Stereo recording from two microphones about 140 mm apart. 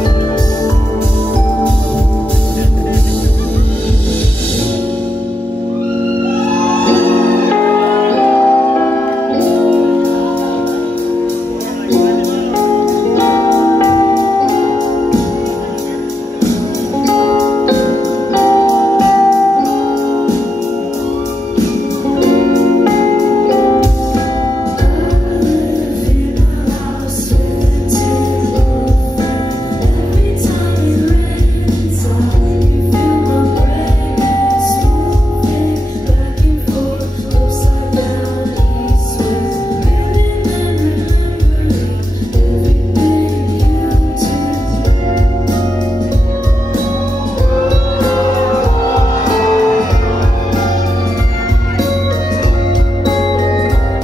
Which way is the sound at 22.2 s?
20° left (ahead or behind).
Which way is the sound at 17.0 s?
20° left (ahead or behind).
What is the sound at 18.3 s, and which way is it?
Music, 20° left (ahead or behind).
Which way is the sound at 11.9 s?
20° left (ahead or behind).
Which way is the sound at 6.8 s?
15° left (ahead or behind).